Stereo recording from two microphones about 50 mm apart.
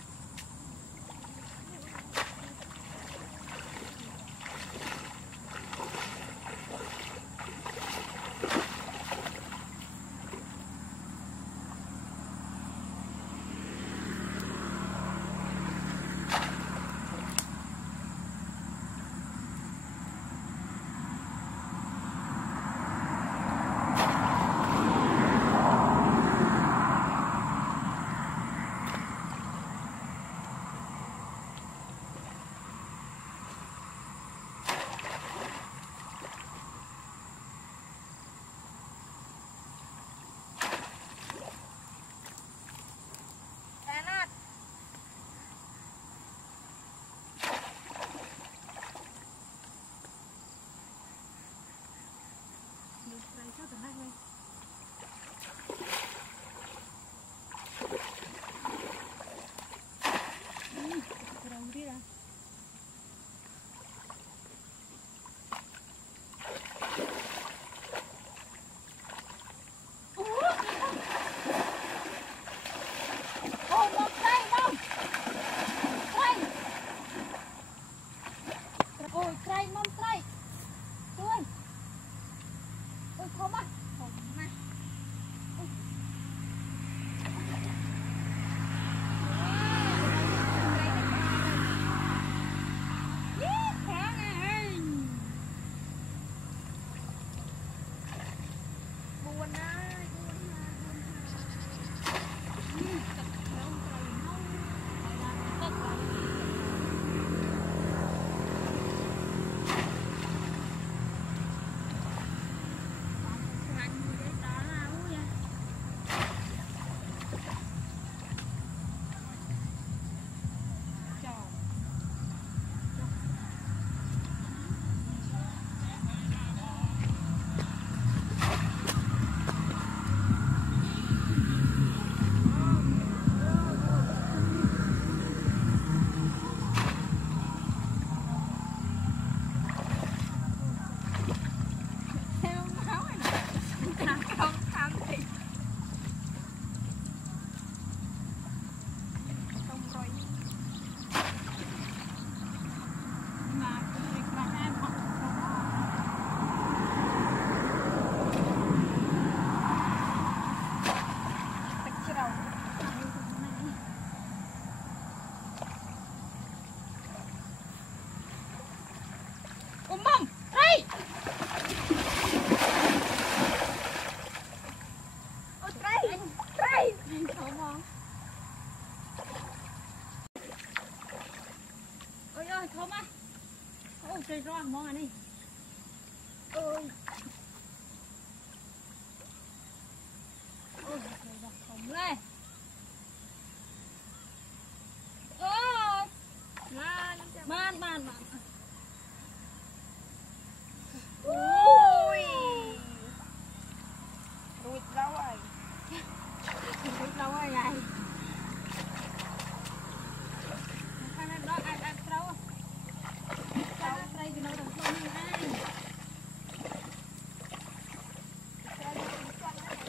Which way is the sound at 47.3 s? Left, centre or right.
Centre.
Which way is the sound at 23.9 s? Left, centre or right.
Right.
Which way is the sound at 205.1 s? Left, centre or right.
Centre.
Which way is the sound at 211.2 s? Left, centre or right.
Right.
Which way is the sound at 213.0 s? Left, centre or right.
Centre.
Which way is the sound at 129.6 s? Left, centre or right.
Right.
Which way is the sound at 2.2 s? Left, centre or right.
Centre.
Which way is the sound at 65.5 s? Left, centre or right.
Left.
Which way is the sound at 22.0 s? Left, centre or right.
Centre.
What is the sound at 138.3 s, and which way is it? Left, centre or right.
Vehicle, right.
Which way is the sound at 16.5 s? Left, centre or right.
Right.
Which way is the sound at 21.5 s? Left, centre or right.
Centre.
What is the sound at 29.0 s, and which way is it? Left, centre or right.
Vehicle, centre.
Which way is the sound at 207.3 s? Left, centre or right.
Right.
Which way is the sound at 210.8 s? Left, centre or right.
Right.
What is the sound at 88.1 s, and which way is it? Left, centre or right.
Vehicle, right.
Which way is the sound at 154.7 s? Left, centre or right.
Right.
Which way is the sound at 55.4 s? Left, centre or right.
Left.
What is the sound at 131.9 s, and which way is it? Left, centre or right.
Vehicle, right.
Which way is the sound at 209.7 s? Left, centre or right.
Right.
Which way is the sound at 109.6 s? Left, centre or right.
Centre.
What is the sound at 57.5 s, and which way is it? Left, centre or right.
Splash, left.